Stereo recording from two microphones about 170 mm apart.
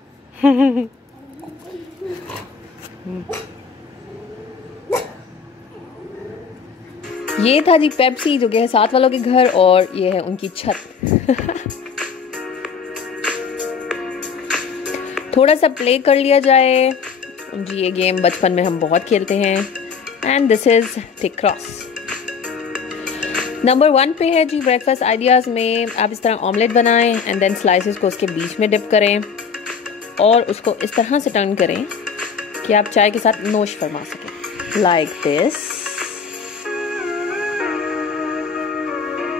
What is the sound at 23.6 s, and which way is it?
A woman's voice, 40° left (ahead or behind).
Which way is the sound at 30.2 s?
35° left (ahead or behind).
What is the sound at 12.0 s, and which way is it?
Music, centre (ahead or behind).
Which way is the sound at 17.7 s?
40° left (ahead or behind).